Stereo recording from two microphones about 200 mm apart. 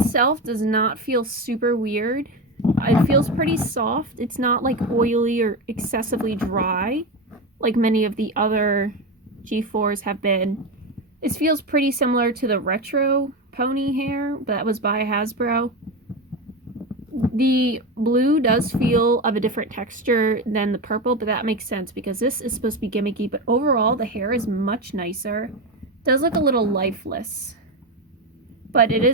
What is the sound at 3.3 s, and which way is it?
A woman's voice, 45° right (ahead or behind).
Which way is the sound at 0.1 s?
45° right (ahead or behind).